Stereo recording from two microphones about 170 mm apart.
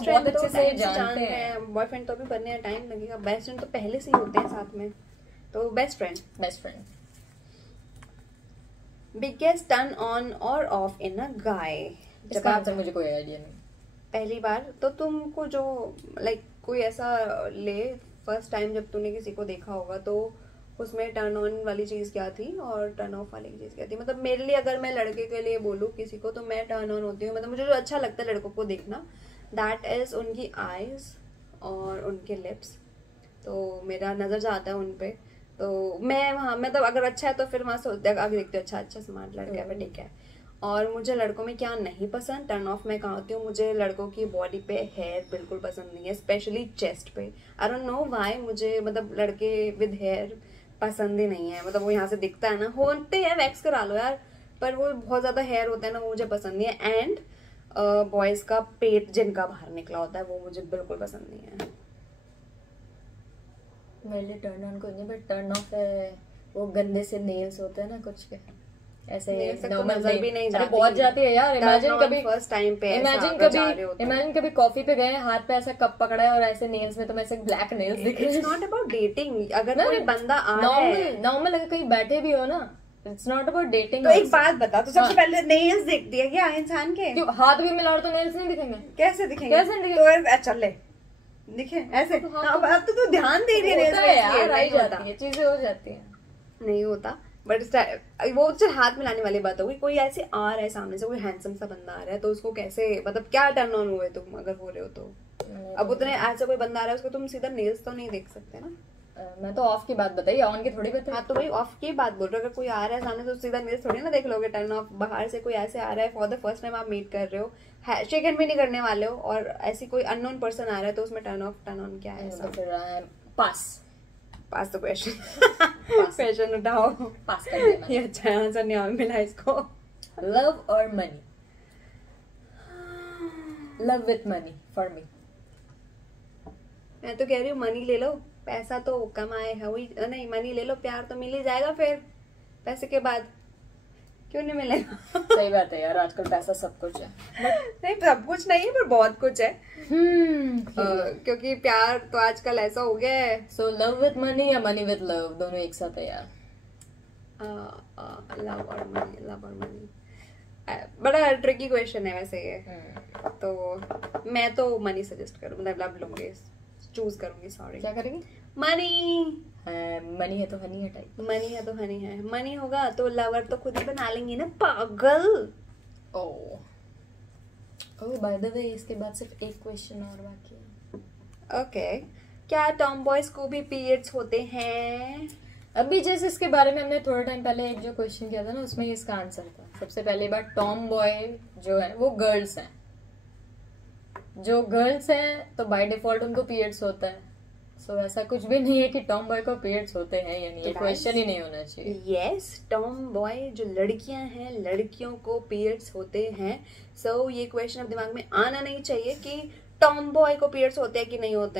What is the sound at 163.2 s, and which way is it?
Speech, centre (ahead or behind).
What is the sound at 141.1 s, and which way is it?
Speech, centre (ahead or behind).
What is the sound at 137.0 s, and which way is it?
A woman's voice, centre (ahead or behind).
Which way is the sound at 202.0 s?
Centre (ahead or behind).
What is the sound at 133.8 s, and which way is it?
A woman's voice, 20° left (ahead or behind).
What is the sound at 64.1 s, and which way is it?
Speech, 20° left (ahead or behind).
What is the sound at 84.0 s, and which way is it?
A woman's voice, centre (ahead or behind).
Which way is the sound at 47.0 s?
Centre (ahead or behind).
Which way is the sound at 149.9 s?
20° left (ahead or behind).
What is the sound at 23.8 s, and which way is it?
A woman's voice, centre (ahead or behind).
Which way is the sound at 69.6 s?
Centre (ahead or behind).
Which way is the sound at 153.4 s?
20° left (ahead or behind).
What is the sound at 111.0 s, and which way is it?
A woman's voice, centre (ahead or behind).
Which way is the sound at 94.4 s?
20° left (ahead or behind).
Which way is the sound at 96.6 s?
Centre (ahead or behind).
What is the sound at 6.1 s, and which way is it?
A woman's voice, 20° left (ahead or behind).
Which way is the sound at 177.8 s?
20° left (ahead or behind).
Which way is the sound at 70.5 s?
20° left (ahead or behind).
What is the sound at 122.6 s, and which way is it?
Speech, 20° left (ahead or behind).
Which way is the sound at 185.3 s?
20° left (ahead or behind).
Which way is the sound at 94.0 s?
20° left (ahead or behind).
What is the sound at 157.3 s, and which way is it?
Speech, centre (ahead or behind).